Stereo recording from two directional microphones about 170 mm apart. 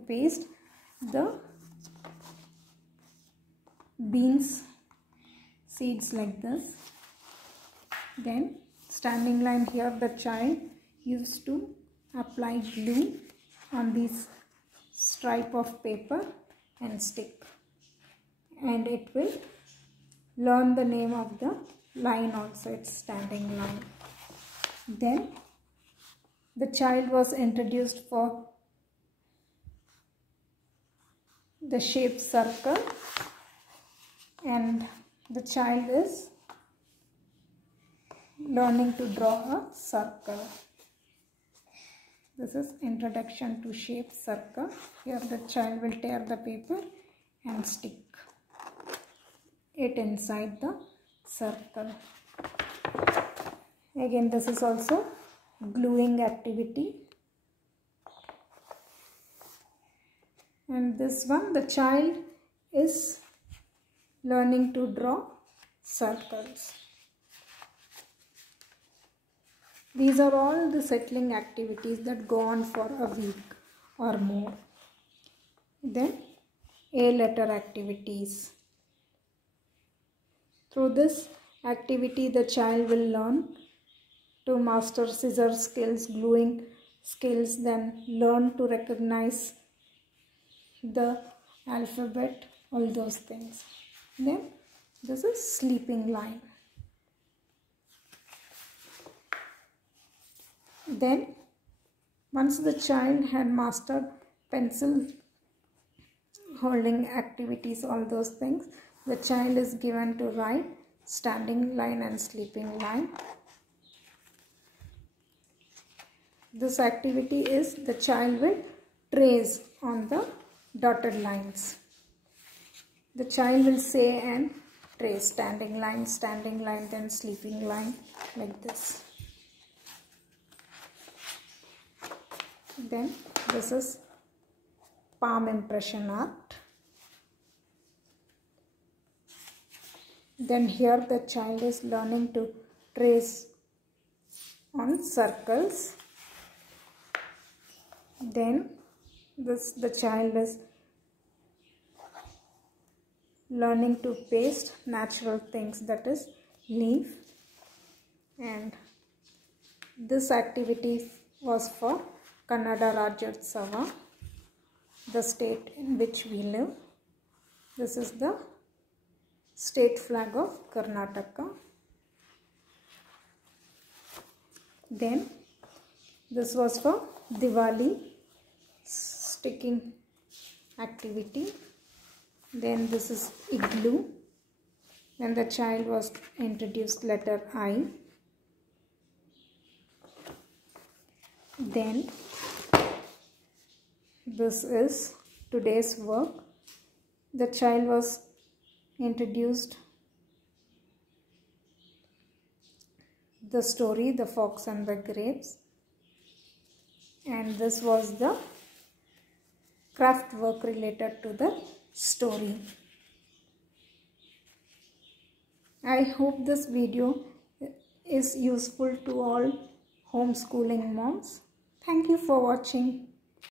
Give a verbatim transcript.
paste the beans seeds like this. Then standing line here, the child used to apply glue on this stripe of paper and stick, and it will learn the name of the line also, its standing line. Then the child was introduced for the shape circle, and the child is learning to draw a circle. This is introduction to shape circle. Here the child will tear the paper and stick it inside the circle. Again, this is also gluing activity. And this one, the child is learning to draw circles. These are all the settling activities that go on for a week or more. Then A letter activities. Through this activity, the child will learn to master scissor skills, gluing skills, then learn to recognize the alphabet, all those things. Then this is sleeping line. Then once the child had mastered pencil holding activities, all those things, the child is given to write standing line and sleeping line. This activity is the child will trace on the dotted lines. The child will say and trace standing line, standing line, then sleeping line, like this. Then this is palm impression art. Then here the child is learning to trace on circles. Then this the child is learning to paste natural things, that is leaf, and this activity was for Kannada Rajyotsava, the state in which we live. This is the state flag of Karnataka. Then this was for Diwali sticking activity. Then this is igloo. Then the child was introduced letter I. Then this is today's work. The child was introduced the story The Fox and the Grapes, and this was the craft work related to the story. I hope this video is useful to all homeschooling moms. Thank you for watching.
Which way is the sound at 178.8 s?
15° right (ahead or behind).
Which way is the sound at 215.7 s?
20° right (ahead or behind).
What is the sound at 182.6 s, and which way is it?
A woman's voice, 20° right (ahead or behind).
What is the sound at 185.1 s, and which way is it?
A woman's voice, 15° right (ahead or behind).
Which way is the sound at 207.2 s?
15° right (ahead or behind).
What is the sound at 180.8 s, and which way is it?
A woman's voice, 20° right (ahead or behind).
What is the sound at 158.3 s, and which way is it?
A woman's voice, 20° right (ahead or behind).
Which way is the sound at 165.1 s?
15° right (ahead or behind).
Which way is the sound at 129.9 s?
10° right (ahead or behind).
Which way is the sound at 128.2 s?
5° right (ahead or behind).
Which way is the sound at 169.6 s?
15° right (ahead or behind).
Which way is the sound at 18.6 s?
20° right (ahead or behind).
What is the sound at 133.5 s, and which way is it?
A woman's voice, 15° right (ahead or behind).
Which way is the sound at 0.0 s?
15° right (ahead or behind).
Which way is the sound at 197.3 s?
15° right (ahead or behind).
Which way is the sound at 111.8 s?
20° right (ahead or behind).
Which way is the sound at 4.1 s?
10° right (ahead or behind).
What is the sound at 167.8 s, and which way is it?
A woman's voice, 15° right (ahead or behind).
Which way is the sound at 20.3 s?
15° right (ahead or behind).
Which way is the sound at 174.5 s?
10° right (ahead or behind).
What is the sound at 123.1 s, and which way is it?
A woman's voice, 15° right (ahead or behind).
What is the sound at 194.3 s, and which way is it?
A woman's voice, 10° right (ahead or behind).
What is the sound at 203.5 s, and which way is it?
A woman's voice, 15° right (ahead or behind).